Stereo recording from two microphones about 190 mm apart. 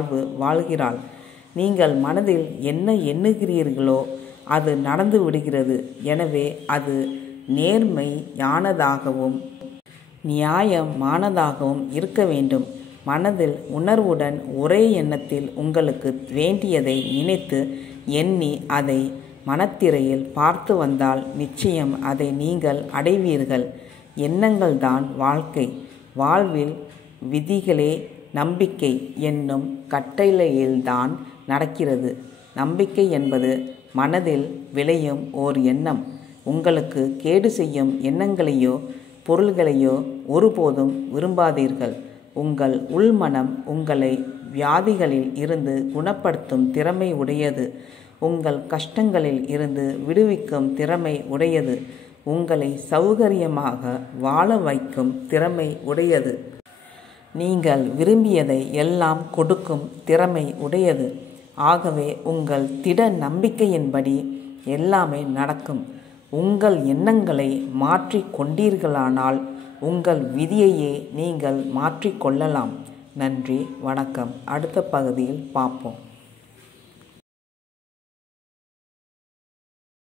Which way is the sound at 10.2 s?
5° left (ahead or behind).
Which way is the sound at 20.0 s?
5° left (ahead or behind).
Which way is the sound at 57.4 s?
Centre (ahead or behind).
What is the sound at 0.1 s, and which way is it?
A woman's voice, 5° left (ahead or behind).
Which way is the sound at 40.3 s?
Centre (ahead or behind).